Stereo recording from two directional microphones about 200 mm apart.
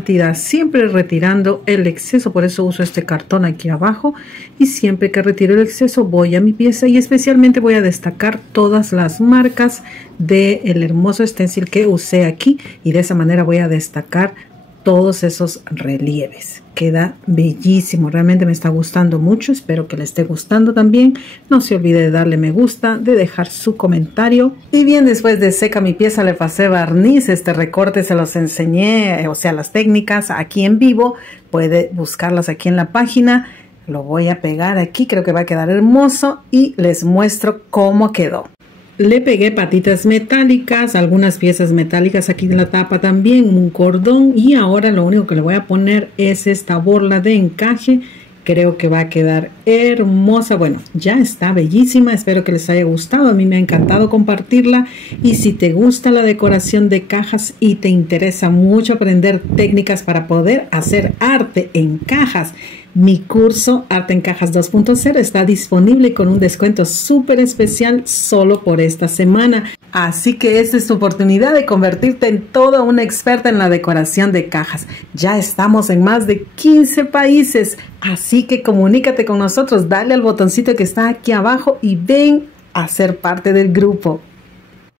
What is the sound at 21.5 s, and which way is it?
A woman's voice, 10° left (ahead or behind).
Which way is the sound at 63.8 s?
30° left (ahead or behind).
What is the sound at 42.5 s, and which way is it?
Speech, 35° left (ahead or behind).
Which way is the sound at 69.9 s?
15° left (ahead or behind).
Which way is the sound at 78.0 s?
20° left (ahead or behind).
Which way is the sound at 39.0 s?
35° left (ahead or behind).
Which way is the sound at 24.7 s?
15° left (ahead or behind).